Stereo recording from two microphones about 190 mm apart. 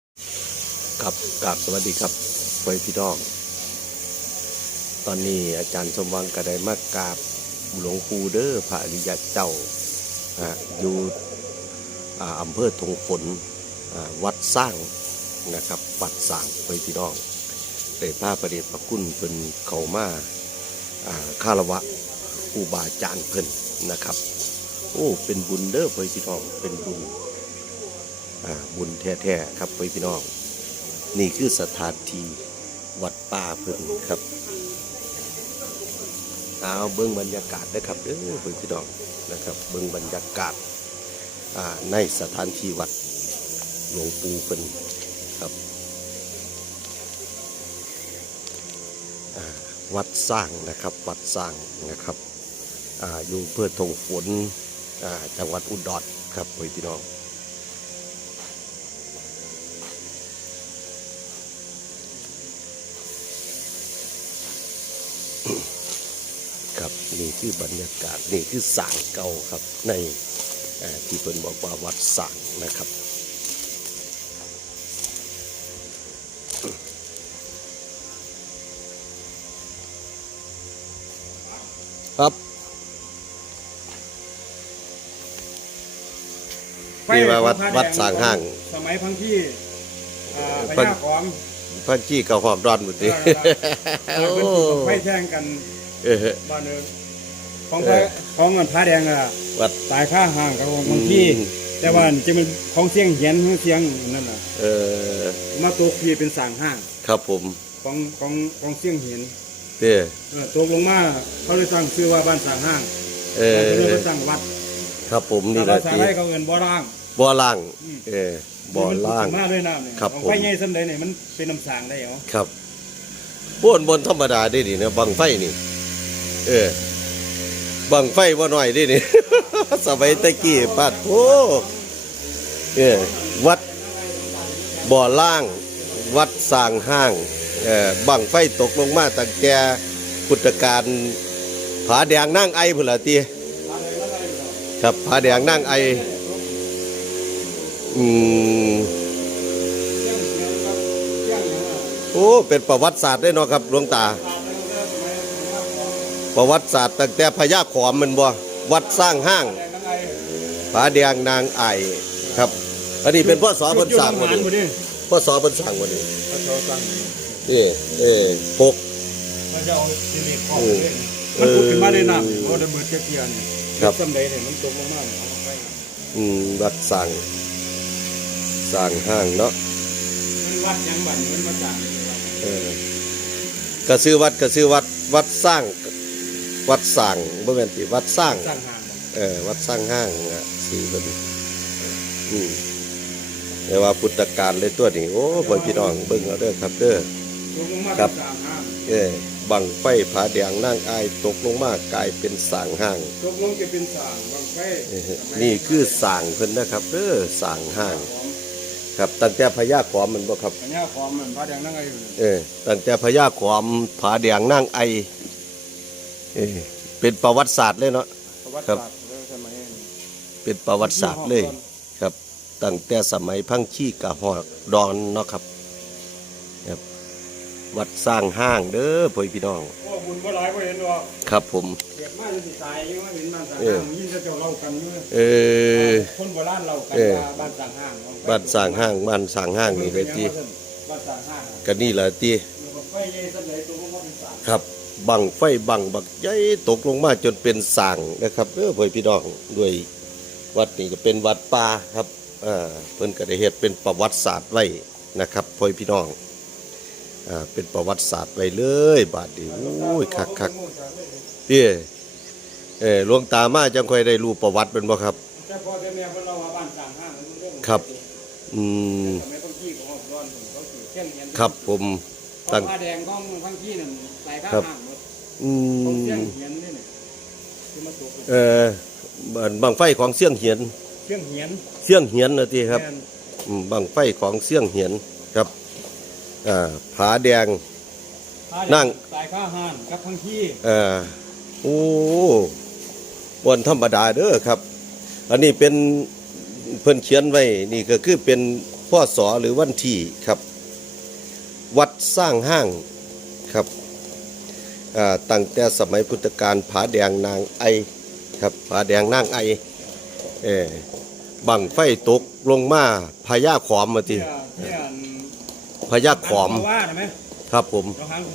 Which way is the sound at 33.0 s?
Centre (ahead or behind).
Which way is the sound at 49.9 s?
5° right (ahead or behind).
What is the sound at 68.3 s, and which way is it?
Speech, 10° right (ahead or behind).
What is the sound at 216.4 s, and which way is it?
Speech, 10° left (ahead or behind).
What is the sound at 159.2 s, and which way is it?
A man's voice, 5° left (ahead or behind).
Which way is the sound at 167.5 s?
25° left (ahead or behind).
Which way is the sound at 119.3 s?
60° left (ahead or behind).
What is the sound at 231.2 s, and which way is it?
Speech, centre (ahead or behind).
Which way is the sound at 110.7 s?
60° left (ahead or behind).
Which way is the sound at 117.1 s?
5° left (ahead or behind).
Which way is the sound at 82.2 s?
25° right (ahead or behind).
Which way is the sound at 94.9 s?
60° left (ahead or behind).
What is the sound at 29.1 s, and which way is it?
Speech, 5° right (ahead or behind).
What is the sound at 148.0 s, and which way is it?
Mantra, centre (ahead or behind).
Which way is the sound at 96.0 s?
Centre (ahead or behind).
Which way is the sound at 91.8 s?
Centre (ahead or behind).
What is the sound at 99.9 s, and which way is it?
Speech, 50° left (ahead or behind).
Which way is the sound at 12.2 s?
5° right (ahead or behind).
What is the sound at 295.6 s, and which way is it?
A man's voice, 15° left (ahead or behind).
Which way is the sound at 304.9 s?
Centre (ahead or behind).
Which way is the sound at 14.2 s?
5° right (ahead or behind).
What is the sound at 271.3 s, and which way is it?
Speech, 5° left (ahead or behind).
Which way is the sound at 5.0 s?
5° right (ahead or behind).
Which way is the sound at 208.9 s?
5° left (ahead or behind).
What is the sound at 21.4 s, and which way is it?
Speech, centre (ahead or behind).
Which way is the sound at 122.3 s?
5° left (ahead or behind).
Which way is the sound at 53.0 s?
10° left (ahead or behind).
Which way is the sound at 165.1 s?
15° left (ahead or behind).